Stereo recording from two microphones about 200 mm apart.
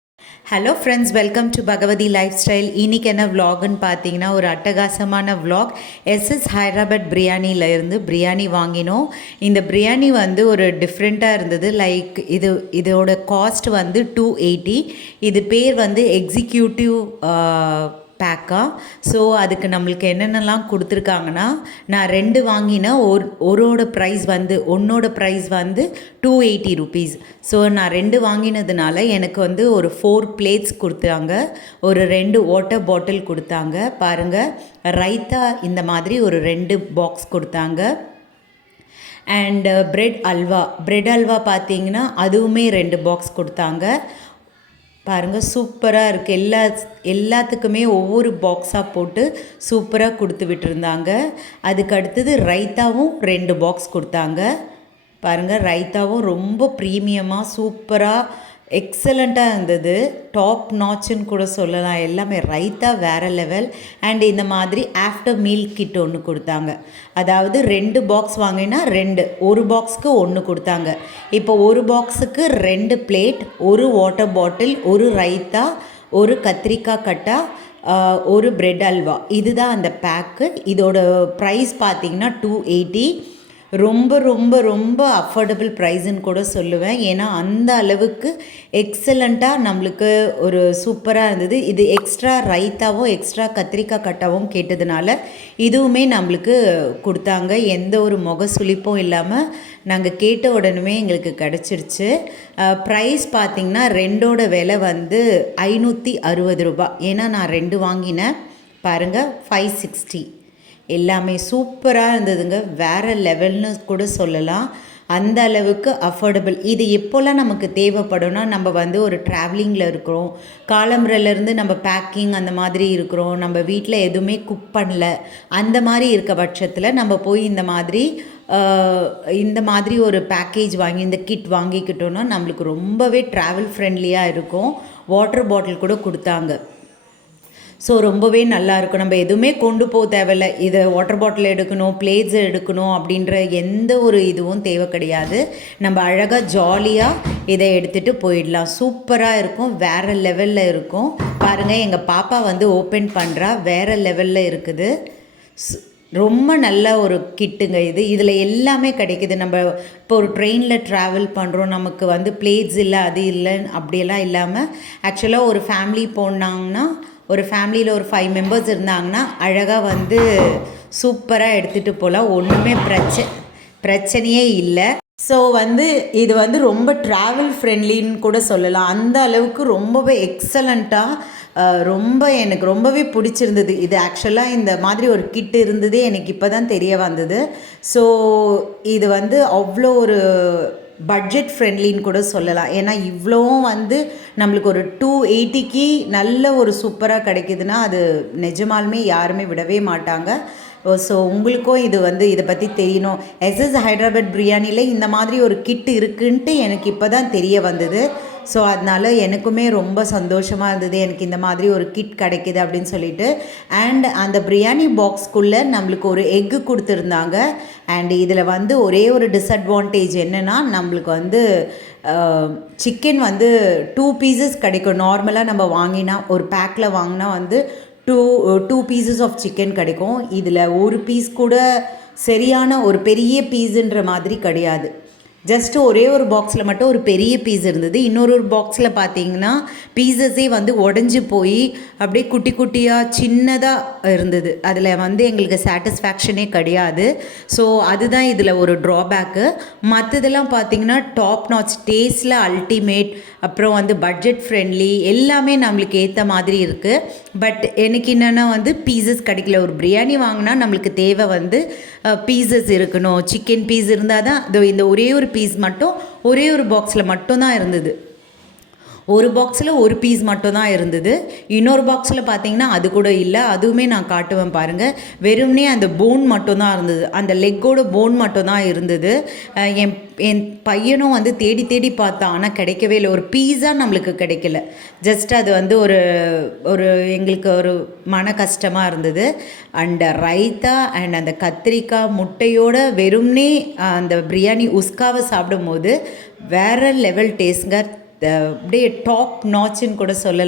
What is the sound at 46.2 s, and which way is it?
A woman's voice, 40° left (ahead or behind).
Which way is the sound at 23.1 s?
40° left (ahead or behind).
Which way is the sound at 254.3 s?
45° left (ahead or behind).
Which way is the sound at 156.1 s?
35° left (ahead or behind).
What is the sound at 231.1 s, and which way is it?
A woman's voice, 30° left (ahead or behind).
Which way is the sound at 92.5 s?
35° left (ahead or behind).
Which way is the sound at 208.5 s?
35° left (ahead or behind).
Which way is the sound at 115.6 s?
35° left (ahead or behind).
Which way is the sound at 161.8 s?
40° left (ahead or behind).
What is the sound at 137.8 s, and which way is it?
A woman's voice, 35° left (ahead or behind).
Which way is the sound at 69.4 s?
35° left (ahead or behind).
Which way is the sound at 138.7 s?
40° left (ahead or behind).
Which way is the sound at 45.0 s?
35° left (ahead or behind).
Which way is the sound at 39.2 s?
40° left (ahead or behind).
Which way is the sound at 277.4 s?
45° left (ahead or behind).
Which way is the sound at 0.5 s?
40° left (ahead or behind).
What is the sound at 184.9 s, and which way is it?
A woman's voice, 35° left (ahead or behind).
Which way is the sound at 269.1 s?
40° left (ahead or behind).